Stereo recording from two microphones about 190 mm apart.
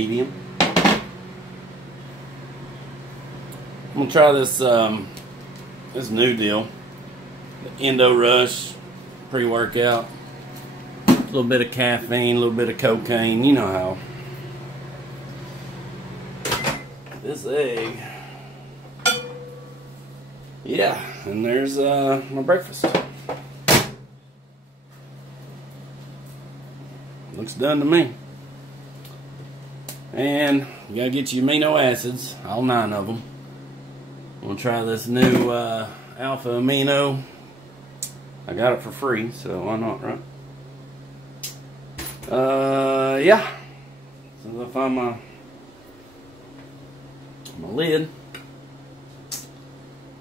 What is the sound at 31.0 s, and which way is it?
A man's voice, 30° right (ahead or behind).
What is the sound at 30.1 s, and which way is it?
Speech, 5° right (ahead or behind).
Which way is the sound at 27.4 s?
15° right (ahead or behind).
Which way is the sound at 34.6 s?
10° right (ahead or behind).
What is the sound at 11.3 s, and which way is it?
Speech, 10° right (ahead or behind).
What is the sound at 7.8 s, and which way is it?
A man's voice, 30° right (ahead or behind).